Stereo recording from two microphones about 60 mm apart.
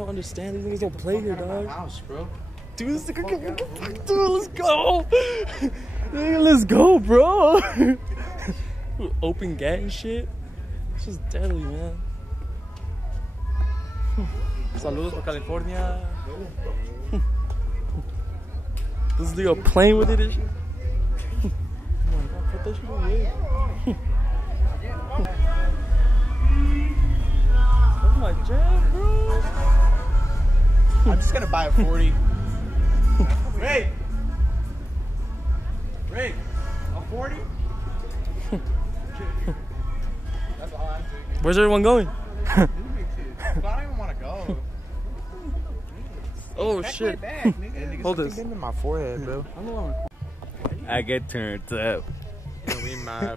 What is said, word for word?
don't understand. These niggas don't play here, dog. House, bro. Dude, this nigga, get, get, get, dude, let's go. Let's go, bro. Open gate and shit. This is deadly, man. Saludos for California. This nigga playing with it and shit. Come on, put that shit away. Oh my jam, bro. I'm just gonna buy a forty. Ray! Ray! A forty? That's all I'm taking. Where's everyone going? I don't even want to go. Oh Back shit. Back, hold this. Into my forehead, bro. I get turned up. We my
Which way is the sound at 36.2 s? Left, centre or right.
Right.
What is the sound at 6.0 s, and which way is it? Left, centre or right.
Speech, right.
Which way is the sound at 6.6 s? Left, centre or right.
Right.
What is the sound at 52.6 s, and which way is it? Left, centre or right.
Music, left.